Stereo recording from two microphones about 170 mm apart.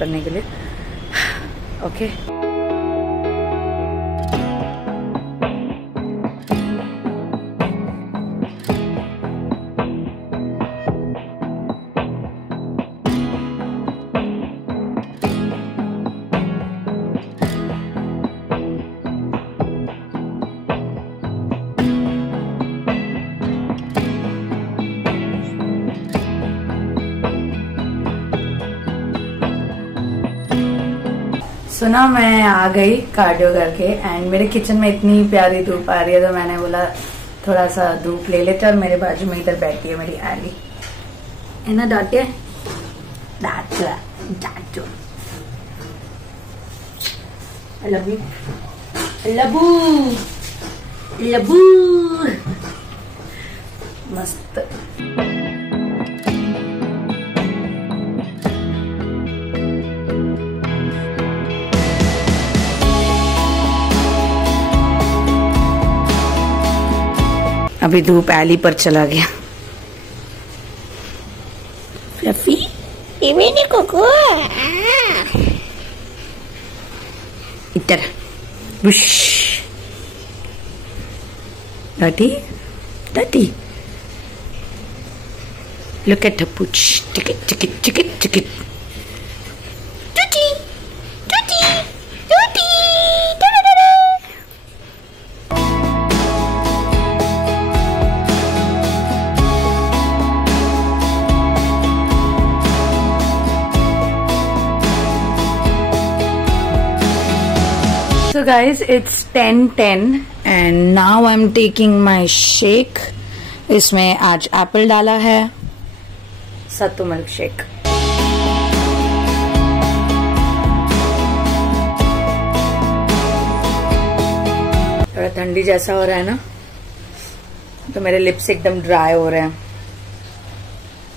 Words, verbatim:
करने के लिए। ओके सुना मैं आ गई कार्डियो करके एंड मेरे किचन में इतनी प्यारी धूप आ रही है तो मैंने बोला थोड़ा सा धूप ले लेते। और मेरे बाजू में इधर बैठी है मेरी आली, है ना डांटे डांटो डांटो लबू लबू लबू मस्त। अभी धूप एली पर चला गया। फ्लफी ये कोको इधर बुश डाटी डाटी look at the pooch ticket ticket ticket ticket tutti tutti tutti So guys, it's ten ten and now I'm taking my shake. इसमें आज एप्पल डाला है, सत्तू मिल्क शेक। थोड़ा ठंडी जैसा हो रहा है ना, तो मेरे लिप्स एकदम ड्राई हो रहे हैं।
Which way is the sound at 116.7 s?
10° right (ahead or behind).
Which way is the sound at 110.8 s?
30° left (ahead or behind).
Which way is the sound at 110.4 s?
45° left (ahead or behind).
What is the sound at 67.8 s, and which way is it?
Speech, 10° right (ahead or behind).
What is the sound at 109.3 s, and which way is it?
A woman's voice, 10° right (ahead or behind).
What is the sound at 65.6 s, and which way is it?
Music, centre (ahead or behind).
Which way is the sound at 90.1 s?
Centre (ahead or behind).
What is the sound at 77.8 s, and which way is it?
Speech, 25° right (ahead or behind).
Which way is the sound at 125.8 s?
15° right (ahead or behind).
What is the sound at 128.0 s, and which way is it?
A woman's voice, 10° right (ahead or behind).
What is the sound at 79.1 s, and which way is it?
Speech, 5° left (ahead or behind).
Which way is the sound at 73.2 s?
35° right (ahead or behind).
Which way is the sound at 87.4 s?
5° right (ahead or behind).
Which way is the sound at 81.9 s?
15° left (ahead or behind).